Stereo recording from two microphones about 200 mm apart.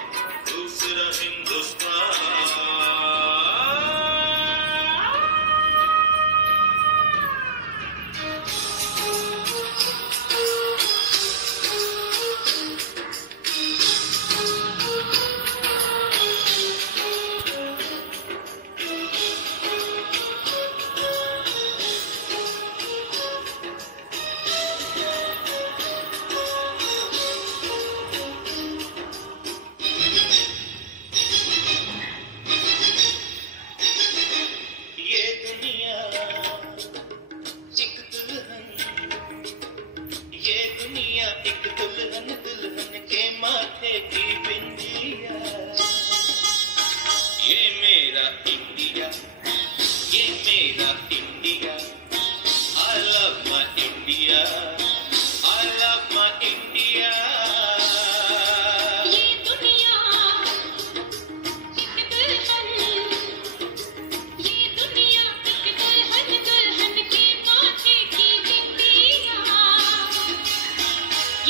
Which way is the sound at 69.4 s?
40° right (ahead or behind).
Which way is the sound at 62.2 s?
40° right (ahead or behind).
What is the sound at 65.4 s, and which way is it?
Music, 40° right (ahead or behind).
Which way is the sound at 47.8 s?
40° right (ahead or behind).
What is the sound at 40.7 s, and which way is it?
Music, 35° right (ahead or behind).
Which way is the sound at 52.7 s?
40° right (ahead or behind).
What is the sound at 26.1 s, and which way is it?
Music, 35° right (ahead or behind).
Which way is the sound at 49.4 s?
40° right (ahead or behind).